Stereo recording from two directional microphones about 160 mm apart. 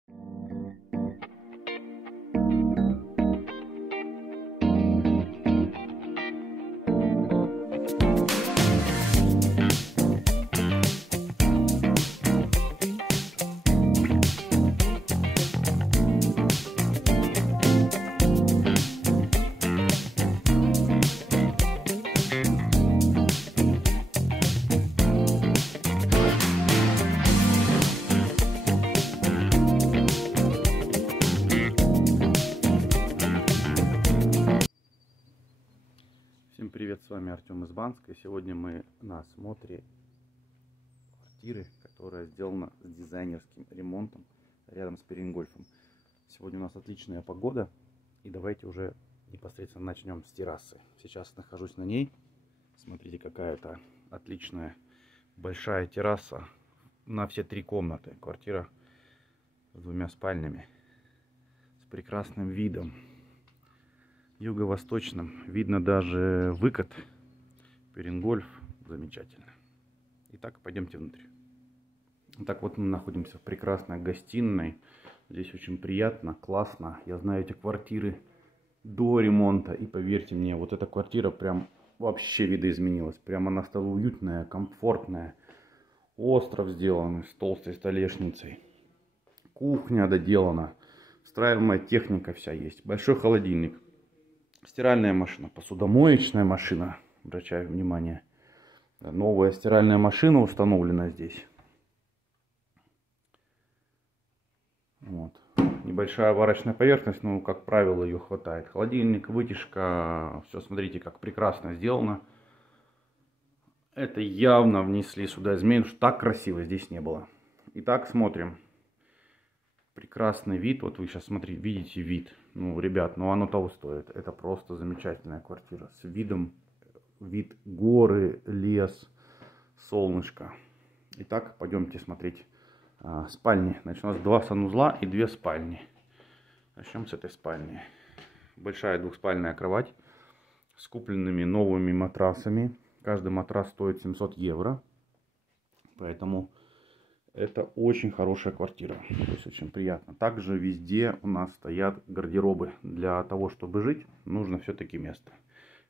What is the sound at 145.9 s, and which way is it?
Speech, 40° right (ahead or behind).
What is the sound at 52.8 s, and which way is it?
Speech, 55° left (ahead or behind).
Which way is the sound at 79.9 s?
35° right (ahead or behind).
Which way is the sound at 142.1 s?
20° right (ahead or behind).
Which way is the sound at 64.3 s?
Centre (ahead or behind).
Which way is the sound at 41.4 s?
20° left (ahead or behind).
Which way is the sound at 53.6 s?
15° left (ahead or behind).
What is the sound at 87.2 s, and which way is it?
Speech, 5° right (ahead or behind).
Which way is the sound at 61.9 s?
Centre (ahead or behind).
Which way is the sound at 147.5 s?
60° right (ahead or behind).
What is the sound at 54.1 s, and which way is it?
Speech, 10° right (ahead or behind).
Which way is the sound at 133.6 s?
15° right (ahead or behind).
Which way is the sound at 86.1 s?
35° right (ahead or behind).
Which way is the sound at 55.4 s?
5° left (ahead or behind).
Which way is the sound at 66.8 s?
5° left (ahead or behind).